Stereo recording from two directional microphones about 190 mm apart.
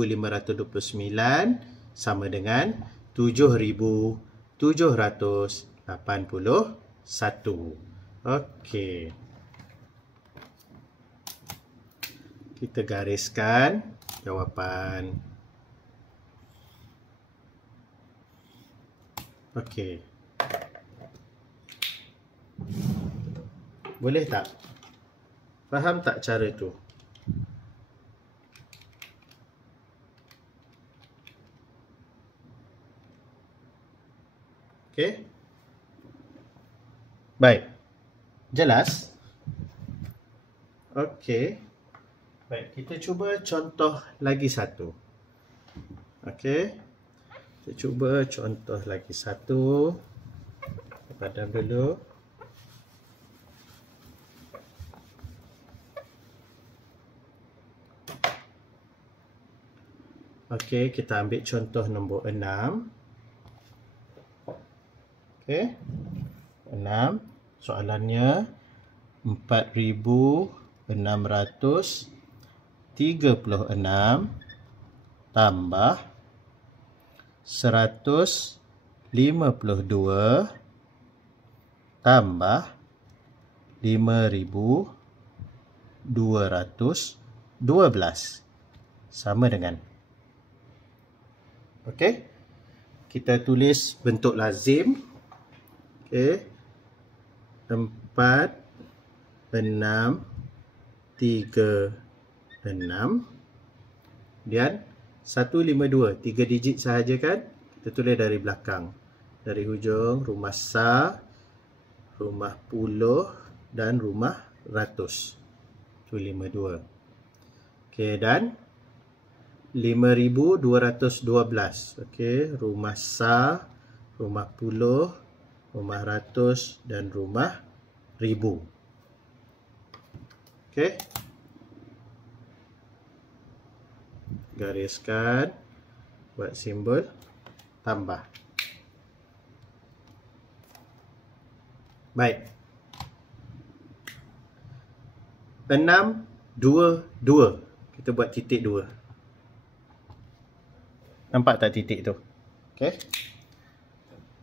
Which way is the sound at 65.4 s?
15° right (ahead or behind).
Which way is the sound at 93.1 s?
10° right (ahead or behind).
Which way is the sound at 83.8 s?
20° right (ahead or behind).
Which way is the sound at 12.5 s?
Centre (ahead or behind).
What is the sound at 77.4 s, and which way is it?
Speech, 25° right (ahead or behind).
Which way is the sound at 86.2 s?
20° right (ahead or behind).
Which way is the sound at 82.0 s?
20° right (ahead or behind).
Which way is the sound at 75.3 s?
30° right (ahead or behind).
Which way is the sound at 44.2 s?
10° right (ahead or behind).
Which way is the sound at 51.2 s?
15° right (ahead or behind).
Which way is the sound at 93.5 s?
25° right (ahead or behind).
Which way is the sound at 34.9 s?
5° right (ahead or behind).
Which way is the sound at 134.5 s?
5° right (ahead or behind).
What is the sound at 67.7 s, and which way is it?
Speech, 35° right (ahead or behind).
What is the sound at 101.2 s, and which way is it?
Speech, 15° right (ahead or behind).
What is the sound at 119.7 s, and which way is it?
Speech, 10° right (ahead or behind).